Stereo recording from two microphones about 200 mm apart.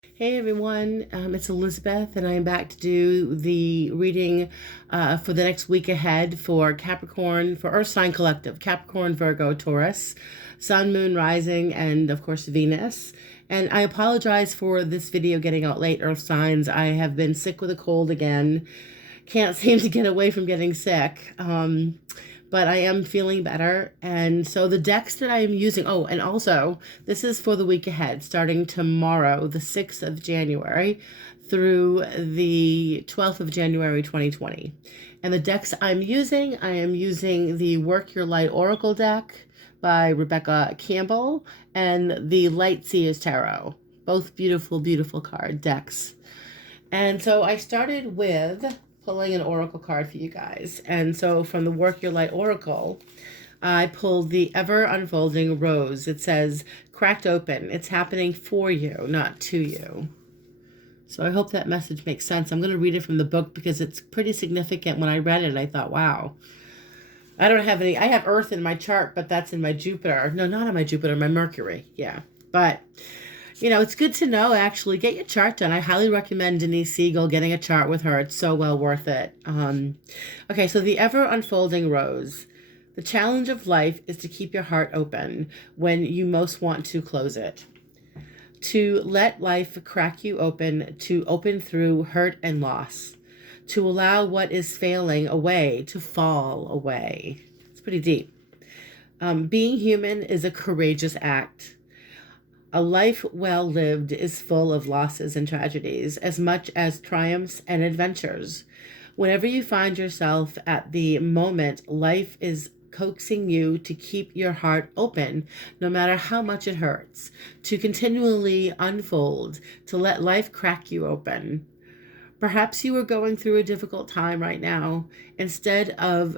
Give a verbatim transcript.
Hey everyone, um, it's Elizabeth, and I am back to do the reading uh, for the next week ahead for Capricorn, for Earth Sign Collective, Capricorn, Virgo, Taurus, Sun, Moon, Rising, and of course Venus. And I apologize for this video getting out late, Earth Signs. I have been sick with a cold again. Can't seem to get away from getting sick. Um, but I am feeling better. And so the decks that I am using, oh, and also this is for the week ahead, starting tomorrow, the sixth of January through the twelfth of January, twenty twenty. And the decks I'm using, I am using the Work Your Light Oracle deck by Rebecca Campbell and the Light Seers Tarot. Both beautiful, beautiful card decks. And so I started with pulling an oracle card for you guys. And so from the Work Your Light Oracle, I pulled the Ever Unfolding Rose. It says, cracked open. It's happening for you, not to you. So I hope that message makes sense. I'm going to read it from the book because it's pretty significant. When I read it, I thought, wow. I don't have any, I have Earth in my chart, but that's in my Jupiter. No, not in my Jupiter, my Mercury. Yeah. But you know, it's good to know, actually. Get your chart done. I highly recommend Denise Siegel getting a chart with her. It's so well worth it. Um, okay, so the Ever Unfolding Rose. The challenge of life is to keep your heart open when you most want to close it. To let life crack you open, to open through hurt and loss. To allow what is failing away to fall away. It's pretty deep. Um, being human is a courageous act. A life well lived is full of losses and tragedies, as much as triumphs and adventures. Whenever you find yourself at the moment, life is coaxing you to keep your heart open, no matter how much it hurts, to continually unfold, to let life crack you open. Perhaps you are going through a difficult time right now. Instead of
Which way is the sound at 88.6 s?
45° right (ahead or behind).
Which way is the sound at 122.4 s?
45° right (ahead or behind).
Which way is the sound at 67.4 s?
45° right (ahead or behind).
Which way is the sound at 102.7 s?
50° right (ahead or behind).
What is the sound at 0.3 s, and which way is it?
Speech, 45° right (ahead or behind).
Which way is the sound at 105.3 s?
45° right (ahead or behind).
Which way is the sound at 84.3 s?
45° right (ahead or behind).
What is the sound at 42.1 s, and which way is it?
Speech, 45° right (ahead or behind).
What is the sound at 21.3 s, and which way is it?
Speech, 45° right (ahead or behind).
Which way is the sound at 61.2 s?
45° right (ahead or behind).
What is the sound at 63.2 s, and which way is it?
Speech, 40° right (ahead or behind).